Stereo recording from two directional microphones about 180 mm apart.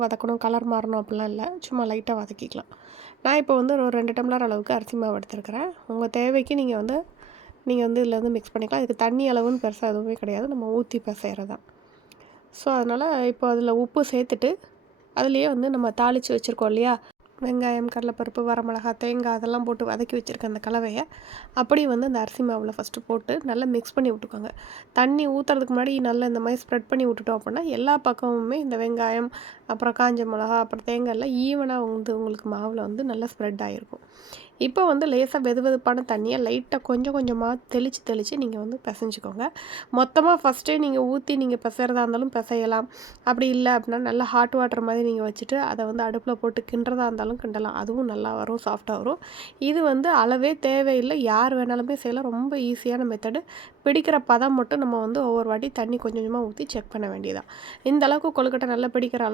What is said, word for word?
வதக்கணும், கலர் மாறணும் அப்படிலாம் இல்லை, சும்மா லைட்டாக வதக்கிக்கலாம். நான் இப்போ வந்து ஒரு ரெண்டு டம்ளர் அளவுக்கு அரிசி மாவு எடுத்துருக்கிறேன். உங்கள் தேவைக்கு நீங்கள் வந்து நீங்கள் வந்து இதில் வந்து மிக்ஸ் பண்ணிக்கலாம். இதுக்கு தண்ணி அளவுன்னு பெருசாக எதுவுமே கிடையாது, நம்ம ஊற்றி பிசைகிறது தான். ஸோ அதனால் இப்போ அதில் உப்பு சேர்த்துட்டு அதுலேயே வந்து நம்ம தாளித்து வச்சுருக்கோம் இல்லையா, வெங்காயம், கடலைப்பருப்பு, வரமிளகா, தேங்காய் அதெல்லாம் போட்டு வதக்கி வச்சுருக்க அந்த கலவையை அப்படி வந்து அந்த அரிசி மாவில் ஃபஸ்ட்டு போட்டு நல்லா மிக்ஸ் பண்ணி விட்டுக்கோங்க. தண்ணி ஊற்றுறதுக்கு முன்னாடி நல்லா இந்த மாதிரி ஸ்ப்ரெட் பண்ணி விட்டுட்டோம் அப்படின்னா எல்லா பக்கமுமே இந்த வெங்காயம் அப்புறம் காஞ்ச மிளகா அப்புறம் தேங்காய் எல்லாம் ஈவனாக வந்து உங்களுக்கு மாவில் வந்து நல்லா ஸ்ப்ரெட் ஆகிருக்கும். இப்போ வந்து லேசாக வெது வெதுப்பான தண்ணியை லைட்டாக கொஞ்சம் கொஞ்சமாக தெளித்து தெளித்து நீங்கள் வந்து பிசைஞ்சிக்கோங்க. மொத்தமாக ஃபஸ்ட்டே நீங்கள் ஊற்றி நீங்கள் பிசைறதா இருந்தாலும் பிசையலாம். அப்படி இல்லை அப்படின்னா நல்லா ஹாட் வாட்டர் மாதிரி நீங்கள் வச்சுட்டு அதை வந்து அடுப்பில் போட்டு கிண்டுறதா இருந்தாலும் கிண்டலாம், அதுவும் நல்லா வரும், சாஃப்டாக வரும். இது வந்து அளவே தேவையில்லை, யார் வேணாலுமே செய்யலாம். ரொம்ப ஈஸியான மெத்தடு. பிடிக்கிற பதம் மட்டும் நம்ம வந்து ஒவ்வொரு வாட்டி தண்ணி கொஞ்சம் கொஞ்சமாக ஊற்றி செக் பண்ண வேண்டியதான். இந்த அளவுக்கு கொழுக்கட்டை நல்லா பிடிக்கிற அளவு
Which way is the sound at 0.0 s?
40° right (ahead or behind).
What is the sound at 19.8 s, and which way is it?
A woman's voice, 35° right (ahead or behind).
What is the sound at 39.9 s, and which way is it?
A woman's voice, 30° right (ahead or behind).